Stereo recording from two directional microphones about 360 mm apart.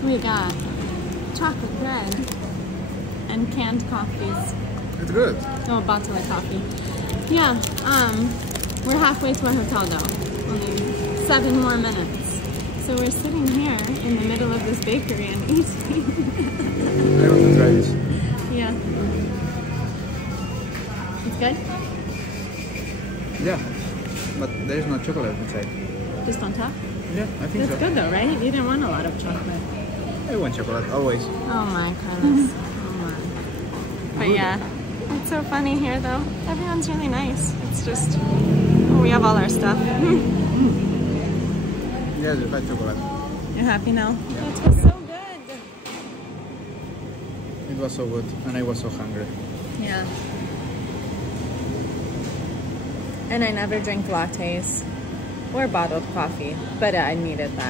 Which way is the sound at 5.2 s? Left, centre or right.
Centre.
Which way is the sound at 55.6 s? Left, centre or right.
Centre.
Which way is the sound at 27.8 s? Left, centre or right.
Left.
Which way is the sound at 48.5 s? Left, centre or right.
Centre.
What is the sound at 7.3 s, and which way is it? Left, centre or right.
A woman's voice, centre.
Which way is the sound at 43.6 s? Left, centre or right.
Left.